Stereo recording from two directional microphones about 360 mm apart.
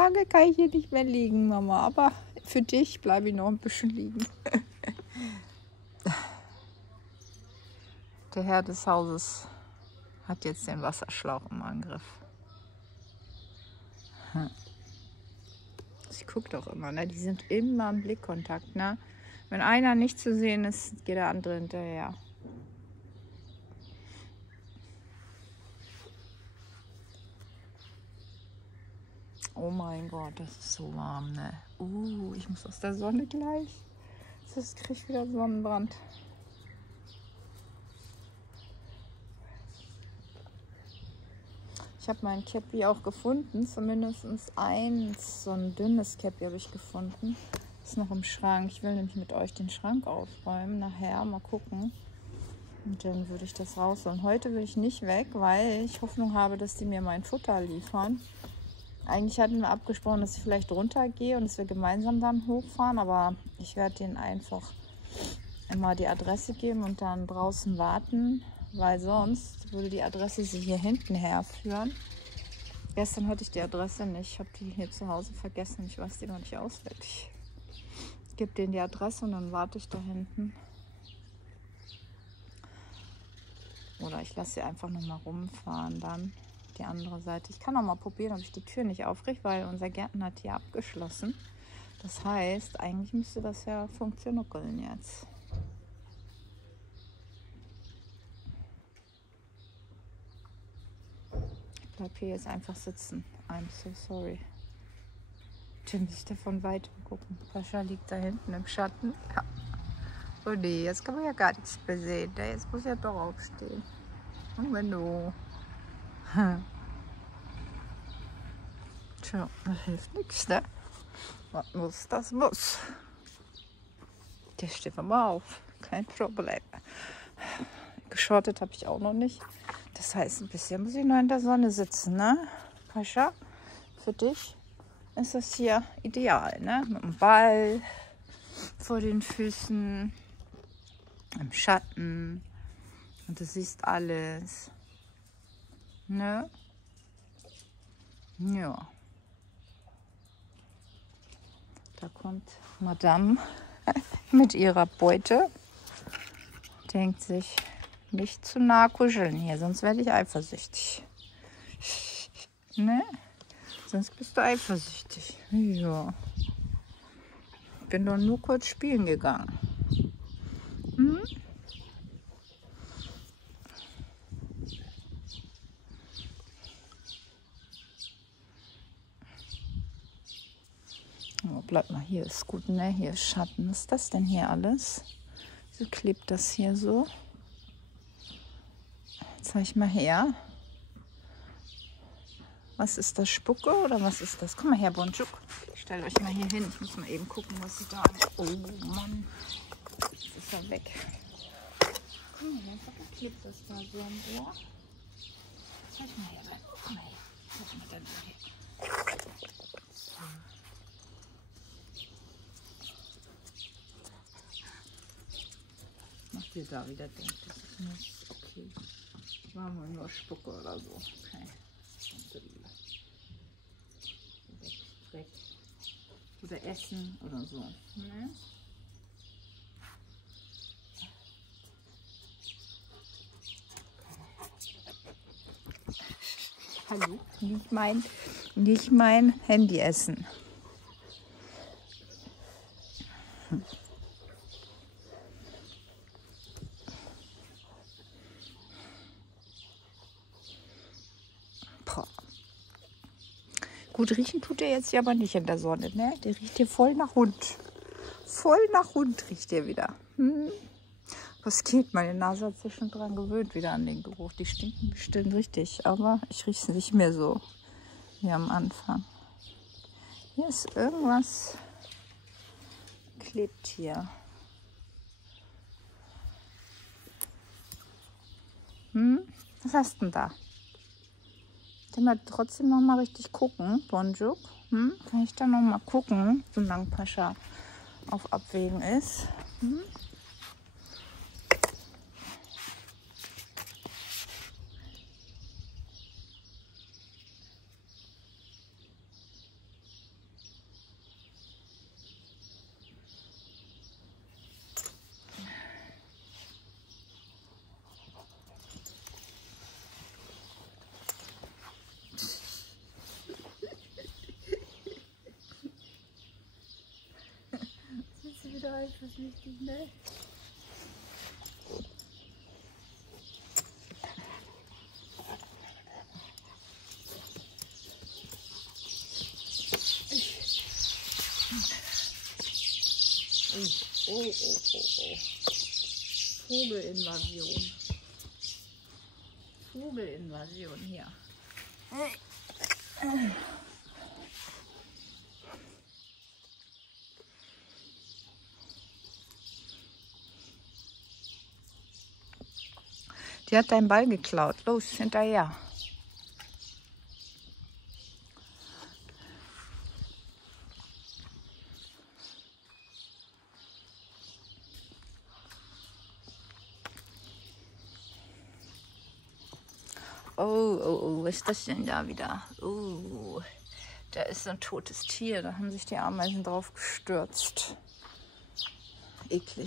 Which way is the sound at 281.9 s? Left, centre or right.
Centre.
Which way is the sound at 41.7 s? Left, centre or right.
Centre.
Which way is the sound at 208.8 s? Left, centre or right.
Centre.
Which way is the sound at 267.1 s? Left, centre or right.
Left.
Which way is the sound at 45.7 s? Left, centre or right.
Left.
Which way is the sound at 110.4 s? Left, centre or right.
Centre.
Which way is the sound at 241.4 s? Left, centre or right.
Centre.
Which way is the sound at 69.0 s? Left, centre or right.
Centre.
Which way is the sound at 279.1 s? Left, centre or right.
Centre.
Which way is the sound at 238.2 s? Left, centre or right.
Left.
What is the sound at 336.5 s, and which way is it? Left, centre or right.
Speech, centre.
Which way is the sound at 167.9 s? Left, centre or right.
Centre.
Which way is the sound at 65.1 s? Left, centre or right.
Centre.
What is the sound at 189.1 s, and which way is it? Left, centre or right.
Whispering, centre.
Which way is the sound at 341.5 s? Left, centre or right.
Centre.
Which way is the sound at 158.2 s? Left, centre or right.
Centre.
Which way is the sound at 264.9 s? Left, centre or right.
Left.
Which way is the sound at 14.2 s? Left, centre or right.
Centre.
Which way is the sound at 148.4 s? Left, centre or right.
Centre.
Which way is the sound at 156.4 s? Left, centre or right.
Centre.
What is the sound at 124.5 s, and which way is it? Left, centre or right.
Speech, centre.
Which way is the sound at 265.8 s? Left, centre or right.
Left.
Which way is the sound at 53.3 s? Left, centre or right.
Centre.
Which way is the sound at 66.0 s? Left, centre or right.
Centre.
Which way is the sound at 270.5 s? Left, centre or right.
Centre.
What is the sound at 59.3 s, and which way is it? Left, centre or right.
Speech, centre.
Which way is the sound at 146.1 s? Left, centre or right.
Centre.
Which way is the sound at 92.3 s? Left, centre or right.
Centre.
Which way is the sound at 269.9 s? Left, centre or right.
Left.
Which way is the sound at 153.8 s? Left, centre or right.
Centre.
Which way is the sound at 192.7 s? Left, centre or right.
Centre.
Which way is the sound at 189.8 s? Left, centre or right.
Centre.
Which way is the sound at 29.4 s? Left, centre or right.
Centre.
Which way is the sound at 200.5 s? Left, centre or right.
Left.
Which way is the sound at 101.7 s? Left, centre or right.
Centre.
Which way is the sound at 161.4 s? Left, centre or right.
Centre.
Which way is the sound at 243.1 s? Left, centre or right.
Centre.